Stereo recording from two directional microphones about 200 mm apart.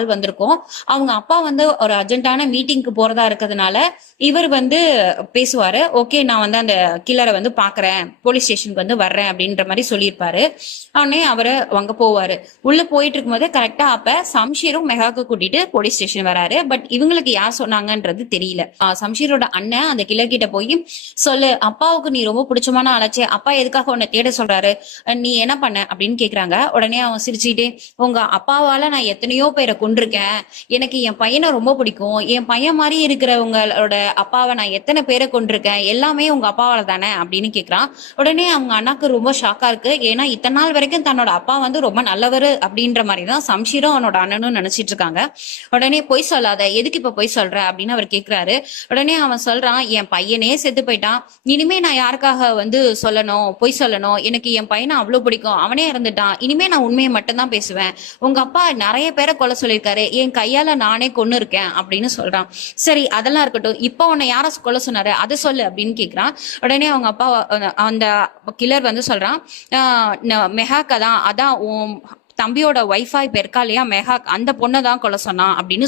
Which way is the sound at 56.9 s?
40° left (ahead or behind).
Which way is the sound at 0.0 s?
30° left (ahead or behind).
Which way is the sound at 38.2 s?
35° left (ahead or behind).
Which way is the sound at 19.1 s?
30° left (ahead or behind).